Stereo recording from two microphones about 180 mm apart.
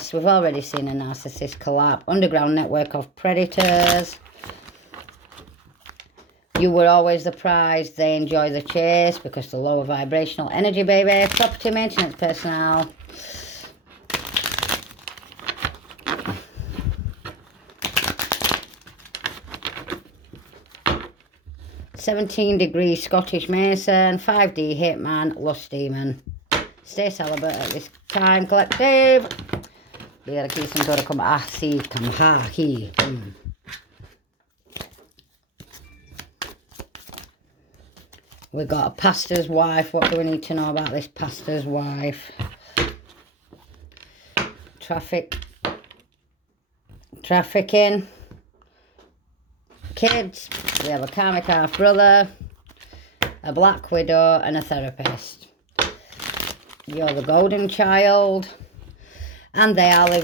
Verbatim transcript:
We've already seen a narcissist collapse. Underground network of predators. You were always the prize. They enjoy the chase because the lower vibrational energy, baby. Property maintenance personnel. seventeen degree Scottish Mason. five D Hitman. Lust Demon. Stay celibate at this time, collective. Be aquí some sort of come ah see come ha he. Mm. We got a pastor's wife. What do we need to know about this pastor's wife? Traffic, trafficking, kids. We have a karmic half brother, a black widow, and a therapist. You're the golden child, and they are living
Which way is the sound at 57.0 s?
45° left (ahead or behind).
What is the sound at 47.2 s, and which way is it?
Speech, 30° left (ahead or behind).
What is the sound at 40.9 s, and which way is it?
Speech, 90° left.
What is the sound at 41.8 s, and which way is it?
Speech, 35° left (ahead or behind).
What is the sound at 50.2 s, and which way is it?
Speech, 40° left (ahead or behind).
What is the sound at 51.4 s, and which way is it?
Speech, 85° left.